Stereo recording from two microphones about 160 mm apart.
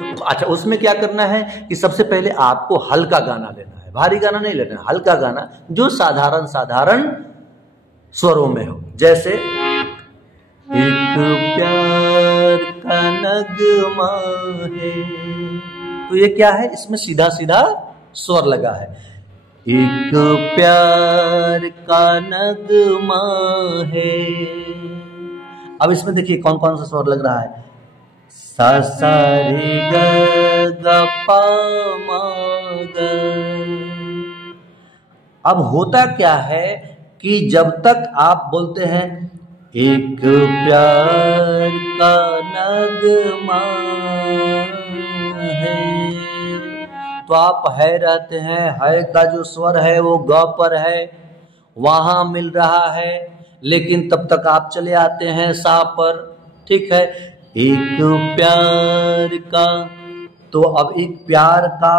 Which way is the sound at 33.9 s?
5° left (ahead or behind).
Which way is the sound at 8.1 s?
20° right (ahead or behind).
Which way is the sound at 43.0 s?
30° right (ahead or behind).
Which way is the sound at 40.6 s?
30° right (ahead or behind).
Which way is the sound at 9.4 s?
Centre (ahead or behind).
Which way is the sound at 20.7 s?
25° right (ahead or behind).